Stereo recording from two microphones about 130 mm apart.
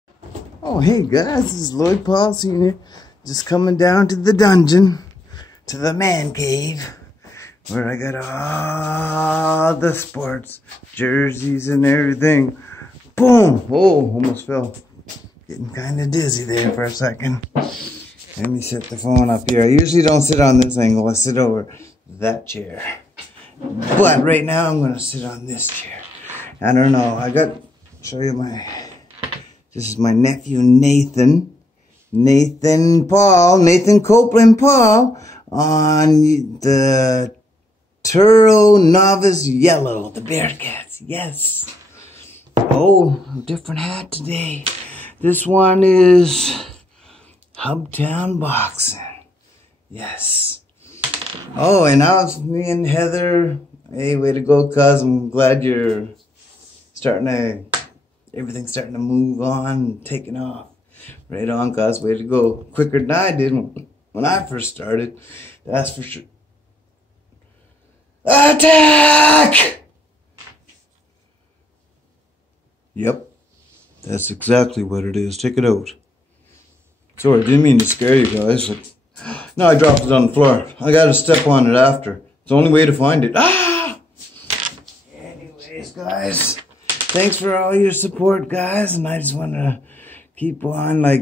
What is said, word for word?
Oh, hey guys, this is Lloyd Paul Senior Just coming down to the dungeon, to the man cave, where I got all the sports jerseys and everything. Boom! Oh, almost fell. Getting kind of dizzy there for a second. Let me set the phone up here. I usually don't sit on this angle. I sit over that chair. But right now I'm going to sit on this chair. I don't know. I got, show you my, this is my nephew Nathan. Nathan Paul, Nathan Copeland Paul on the Turo Novice Yellow, the Bearcats. Yes. Oh, a different hat today. This one is Hubtown Boxing. Yes. Oh, and I was, me and Heather. Hey, way to go, cuz. I'm glad you're starting to, everything's starting to move on and taking off. Right on, cuz. Way to go. Quicker than I did when I first started. That's for sure. Attack! Yep. That's exactly what it is. Check it out. Sorry, I didn't mean to scare you guys. No, I dropped it on the floor. I gotta step on it after. It's the only way to find it. Ah! Anyways, guys, thanks for all your support, guys. And I just want to keep on, like,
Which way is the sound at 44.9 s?
15° left (ahead or behind).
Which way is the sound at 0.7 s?
30° left (ahead or behind).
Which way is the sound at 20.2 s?
20° left (ahead or behind).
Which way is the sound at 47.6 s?
10° left (ahead or behind).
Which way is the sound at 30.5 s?
30° left (ahead or behind).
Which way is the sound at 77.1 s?
15° left (ahead or behind).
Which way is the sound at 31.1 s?
30° left (ahead or behind).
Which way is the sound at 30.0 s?
30° left (ahead or behind).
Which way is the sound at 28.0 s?
25° left (ahead or behind).